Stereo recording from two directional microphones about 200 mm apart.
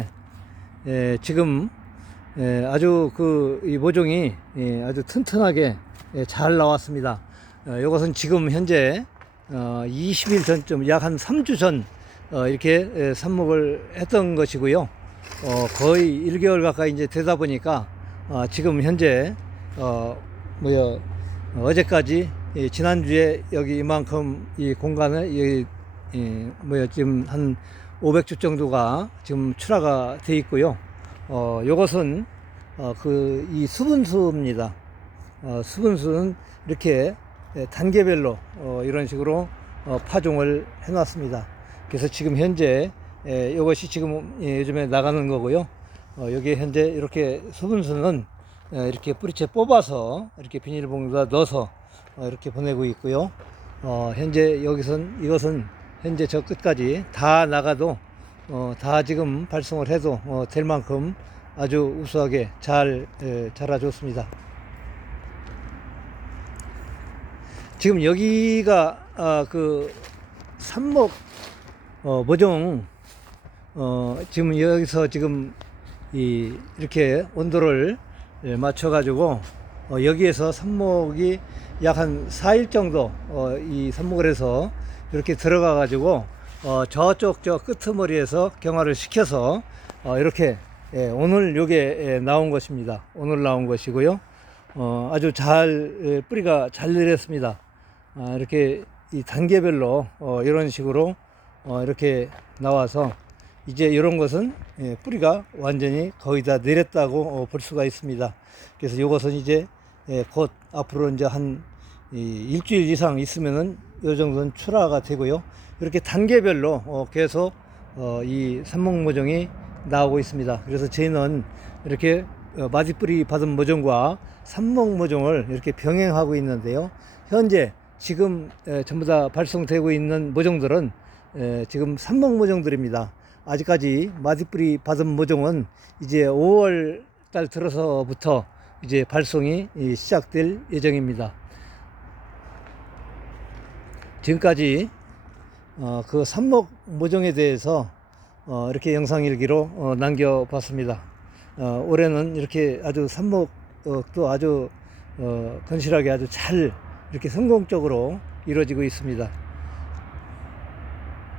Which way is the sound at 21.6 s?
5° left (ahead or behind).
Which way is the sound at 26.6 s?
5° left (ahead or behind).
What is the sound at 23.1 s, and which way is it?
Speech, centre (ahead or behind).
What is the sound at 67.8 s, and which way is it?
Speech, 5° right (ahead or behind).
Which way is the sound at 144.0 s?
10° right (ahead or behind).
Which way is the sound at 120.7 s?
10° right (ahead or behind).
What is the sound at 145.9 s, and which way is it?
Speech, 20° right (ahead or behind).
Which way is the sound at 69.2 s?
5° right (ahead or behind).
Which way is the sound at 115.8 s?
10° right (ahead or behind).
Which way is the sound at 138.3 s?
5° right (ahead or behind).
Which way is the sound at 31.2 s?
5° right (ahead or behind).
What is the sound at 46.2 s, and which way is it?
Speech, 5° right (ahead or behind).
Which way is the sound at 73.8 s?
10° right (ahead or behind).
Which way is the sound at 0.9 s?
Centre (ahead or behind).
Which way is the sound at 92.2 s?
10° right (ahead or behind).